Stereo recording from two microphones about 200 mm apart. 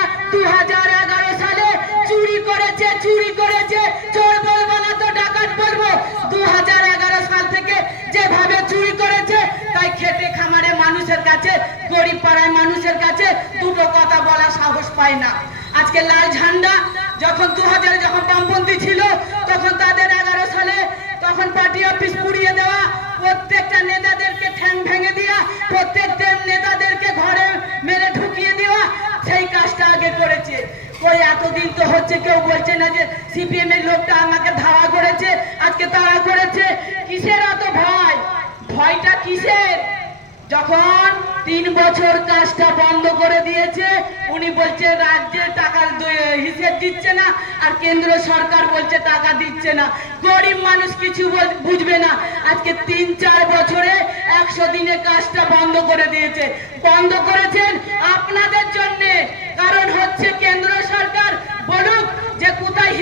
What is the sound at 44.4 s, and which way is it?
Speech, 50° right (ahead or behind).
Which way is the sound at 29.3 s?
50° right (ahead or behind).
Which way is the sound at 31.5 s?
50° right (ahead or behind).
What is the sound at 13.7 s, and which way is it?
A man's voice, 50° right (ahead or behind).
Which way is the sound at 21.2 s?
50° right (ahead or behind).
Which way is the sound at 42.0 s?
50° right (ahead or behind).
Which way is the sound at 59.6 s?
50° right (ahead or behind).